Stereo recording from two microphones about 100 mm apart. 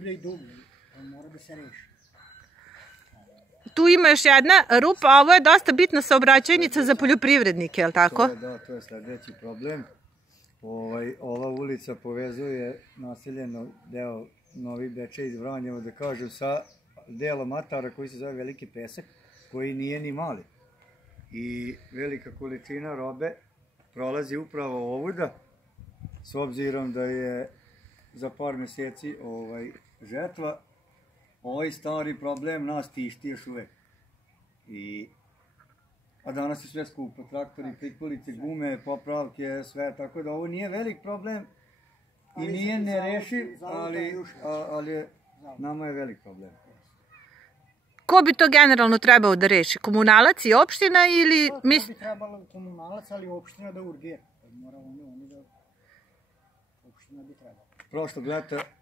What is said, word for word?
Tu ima još jedna rupa, a ovo je dosta bitna saobraćajnica za poljoprivrednike, je li tako? To je, da, to je sljedeći problem. Ovaj, ova ulica povezuje naseljeno deo Novi Bečej iz Vranjeva, da kažem, sa delom atara koji se zove Veliki Pesak, koji nije ni mali. I velika količina robe prolazi upravo ovuda, s obzirom da je za par mjeseci ovaj, žetva. Ovaj stari problem nas tišti još uvek. I, a danas je sve skupo, traktori, prikolice, gume, popravke, sve, tako da ovo nije velik problem i nije nerešiv, ali, ali nama je velik problem. Ko bi to generalno trebao da reši? Komunalac i opština ili... To bi trebalo komunalac, ali opština da urgira. Moramo mi oni da... Opština bi trebala. Prošlog leta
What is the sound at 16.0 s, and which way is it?
Speech, 45° left (ahead or behind).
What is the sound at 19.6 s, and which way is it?
Speech, 35° left (ahead or behind).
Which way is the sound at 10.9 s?
40° left (ahead or behind).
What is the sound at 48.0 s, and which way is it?
Speech, 5° left (ahead or behind).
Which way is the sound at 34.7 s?
55° left (ahead or behind).